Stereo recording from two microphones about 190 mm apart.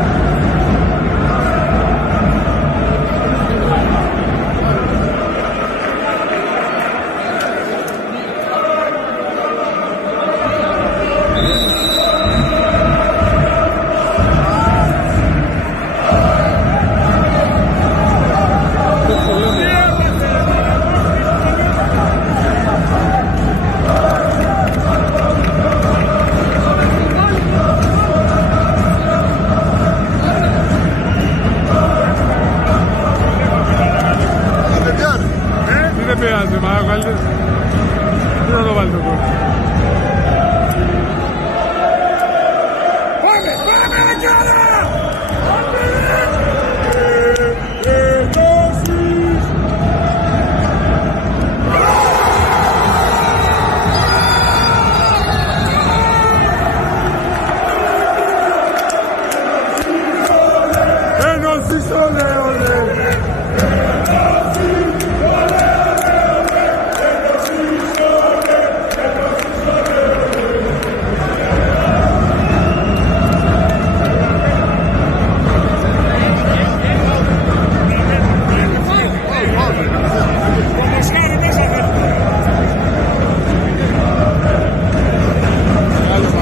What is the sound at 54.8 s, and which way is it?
Music, 55° left (ahead or behind).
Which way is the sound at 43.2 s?
55° left (ahead or behind).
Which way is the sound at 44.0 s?
55° left (ahead or behind).